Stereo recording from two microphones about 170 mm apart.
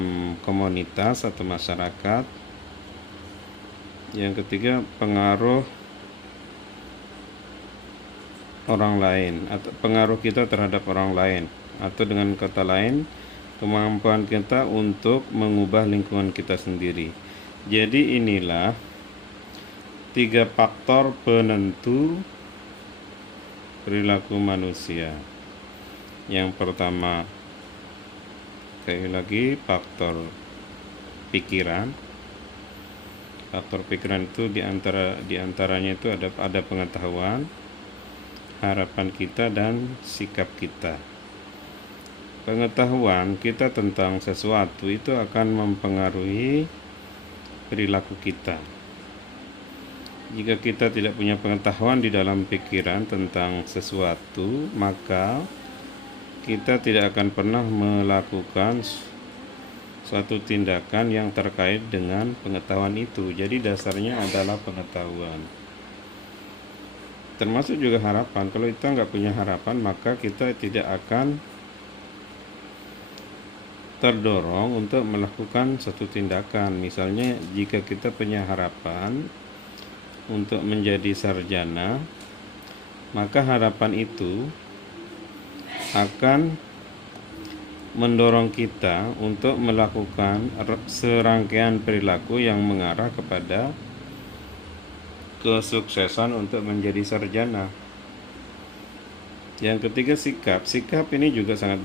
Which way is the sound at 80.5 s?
60° left (ahead or behind).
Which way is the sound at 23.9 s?
60° left (ahead or behind).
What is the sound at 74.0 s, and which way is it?
Speech, 55° left (ahead or behind).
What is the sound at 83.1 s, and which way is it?
Speech, 55° left (ahead or behind).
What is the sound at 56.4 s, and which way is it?
Speech, 55° left (ahead or behind).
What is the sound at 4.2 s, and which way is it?
Speech, 60° left (ahead or behind).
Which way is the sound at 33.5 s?
50° left (ahead or behind).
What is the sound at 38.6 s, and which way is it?
Speech, 55° left (ahead or behind).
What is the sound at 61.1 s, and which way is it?
Speech, 60° left (ahead or behind).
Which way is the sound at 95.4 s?
45° left (ahead or behind).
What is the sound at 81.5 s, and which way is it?
Speech, 60° left (ahead or behind).